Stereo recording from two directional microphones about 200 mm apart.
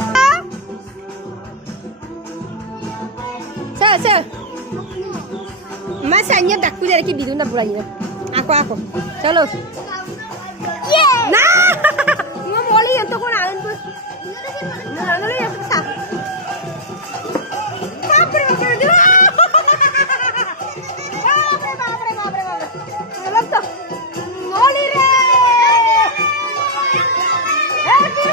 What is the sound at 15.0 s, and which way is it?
Chatter, 10° left (ahead or behind).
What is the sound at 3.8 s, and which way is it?
Speech, 25° right (ahead or behind).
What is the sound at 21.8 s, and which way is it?
Children playing, 20° left (ahead or behind).